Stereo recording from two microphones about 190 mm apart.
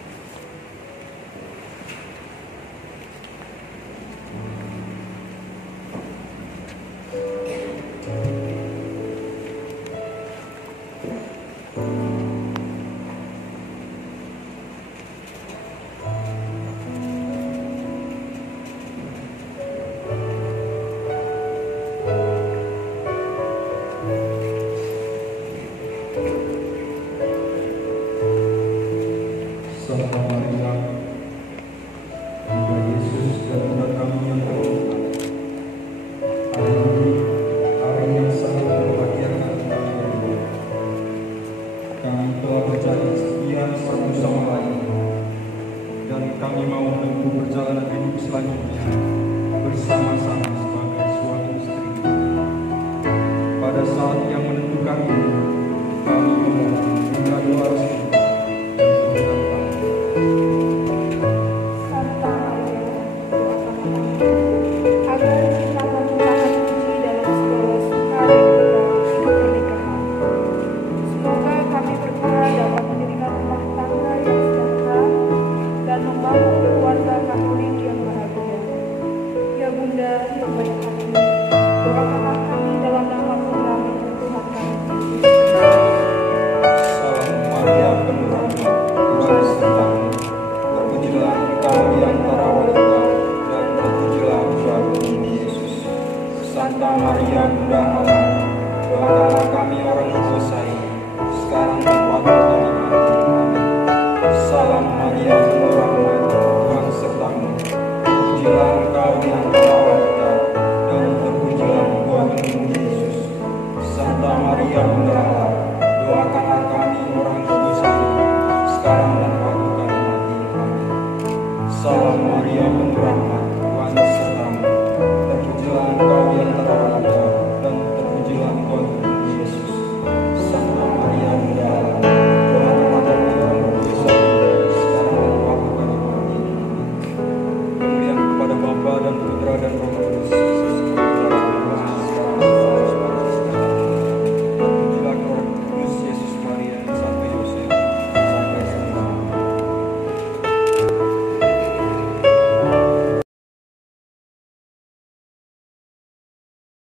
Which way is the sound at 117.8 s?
10° left (ahead or behind).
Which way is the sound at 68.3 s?
20° left (ahead or behind).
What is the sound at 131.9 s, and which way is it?
Music, 35° left (ahead or behind).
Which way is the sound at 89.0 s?
5° left (ahead or behind).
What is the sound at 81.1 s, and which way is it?
Music, 20° left (ahead or behind).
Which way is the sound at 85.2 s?
10° left (ahead or behind).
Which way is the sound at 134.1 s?
35° left (ahead or behind).